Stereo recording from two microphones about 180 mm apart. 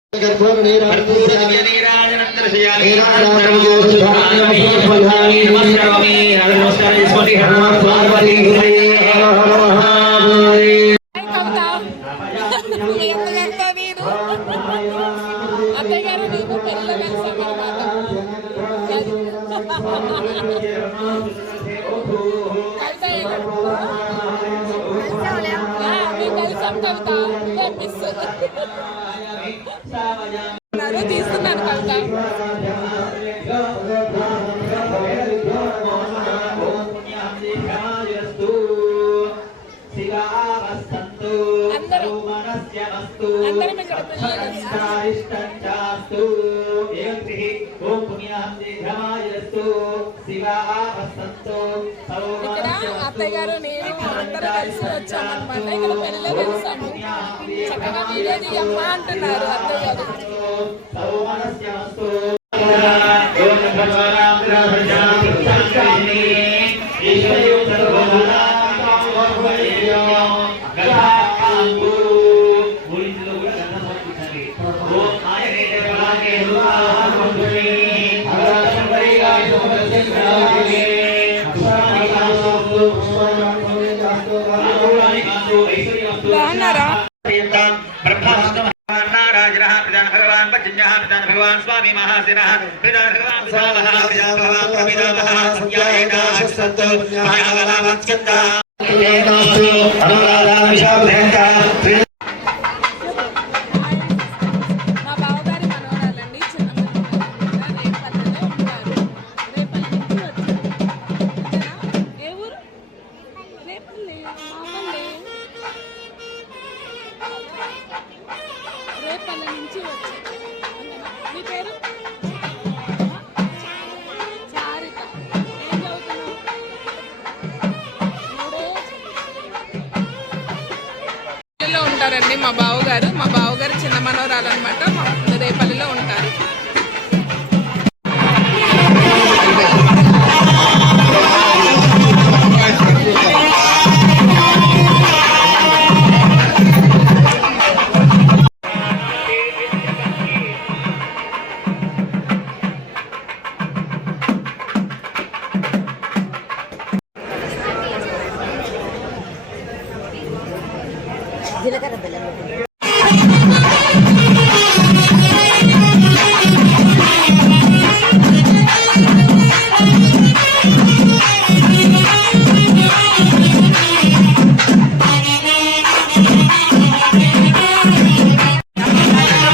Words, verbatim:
తీస్తున్నాను కవిత అందరం ఇక్కడ అత్తయ్య గారు నేను అందరూ కలిసి వచ్చామన్నమాట. ఇక్కడ పెళ్ళిలో కలిసాము. చక్కగా వీడియో తీయమ్మా అంటున్నారు అత్తయ్య గారు. भगवान स्वामी महासिनः प्रदान भगवान विशालः प्रदान भगवान प्रविदामः सत्यायकाः सत्तो महागलावच्चन्दा एतोस्तु अनुराधा विशालभेंका మా బావగారి మనవరాలండి. చిన్న రేపల్లిలో ఉంటారు. రేపల్లి నుంచి వచ్చారు. ఏ ఊరు? రేపల్లి. మాపల్లి రేపల్లి నుంచి వచ్చారు. మీ పేరు? చారిత. ఏం చదువుతున్నావు? రేపల్లిలో ఉంటారండి మా బావగారు. మా బావగారు చిన్న మనవరాలు అనమాట. రేపల్లిలో ఉంటారు. జీలకర్ర బెల్లం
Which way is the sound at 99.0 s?
50° left (ahead or behind).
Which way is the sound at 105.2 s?
15° left (ahead or behind).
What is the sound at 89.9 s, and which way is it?
Speech, 20° left (ahead or behind).